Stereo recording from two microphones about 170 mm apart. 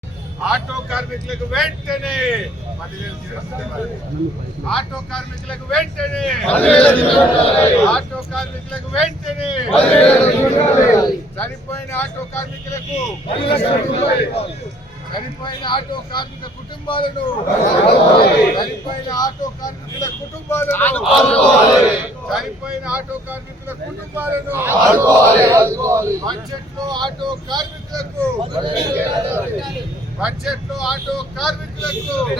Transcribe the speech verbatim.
auto కార్మికులకు వెంటనే auto కార్మికులకు వెంటనే ఆటో కార్మికులకు వెంటనే చనిపోయిన ఆటో కార్మికులకు చనిపోయిన ఆటో కార్మిక కుటుంబాలను చనిపోయిన ఆటో కార్మికుల కుటుంబాలను చనిపోయిన ఆటో కార్మికుల కుటుంబాలను బడ్జెట్ లో ఆటో కార్మికులకు బడ్జెట్ లో ఆటో కార్మికులకు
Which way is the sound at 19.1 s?
20° left (ahead or behind).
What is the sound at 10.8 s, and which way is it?
Speech, 20° left (ahead or behind).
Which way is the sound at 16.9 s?
30° left (ahead or behind).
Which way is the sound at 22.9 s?
10° right (ahead or behind).